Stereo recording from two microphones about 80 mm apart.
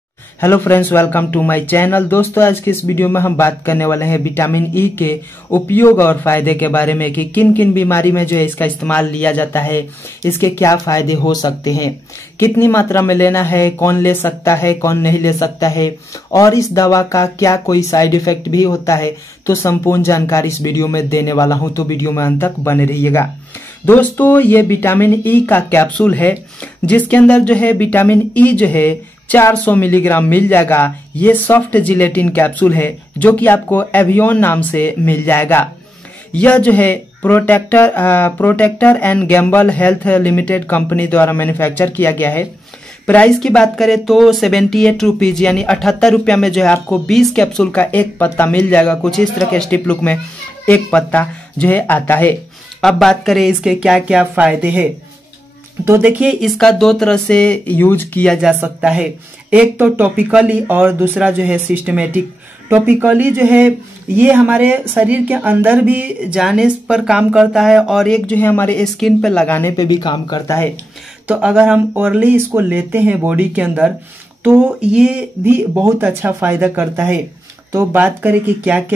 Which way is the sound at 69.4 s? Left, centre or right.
Left.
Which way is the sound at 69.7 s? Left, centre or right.
Left.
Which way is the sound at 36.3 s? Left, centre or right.
Centre.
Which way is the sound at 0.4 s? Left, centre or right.
Left.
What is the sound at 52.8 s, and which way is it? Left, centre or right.
Speech, centre.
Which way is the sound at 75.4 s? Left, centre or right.
Right.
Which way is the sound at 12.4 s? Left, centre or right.
Left.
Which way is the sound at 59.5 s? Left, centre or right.
Centre.